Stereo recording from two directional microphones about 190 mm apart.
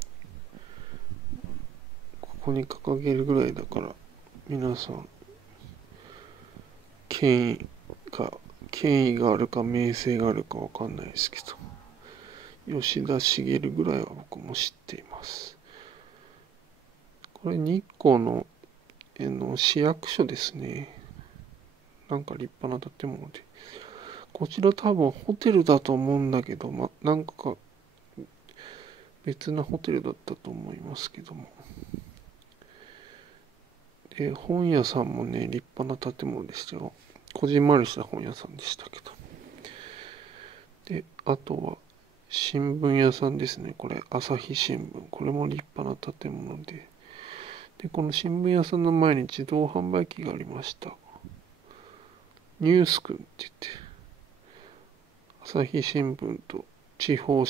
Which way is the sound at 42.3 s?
20° right (ahead or behind).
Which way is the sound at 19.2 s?
25° right (ahead or behind).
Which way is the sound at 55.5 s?
20° right (ahead or behind).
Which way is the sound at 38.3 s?
25° right (ahead or behind).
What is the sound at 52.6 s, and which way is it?
Speech, 25° right (ahead or behind).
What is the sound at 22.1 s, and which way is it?
Speech, 25° right (ahead or behind).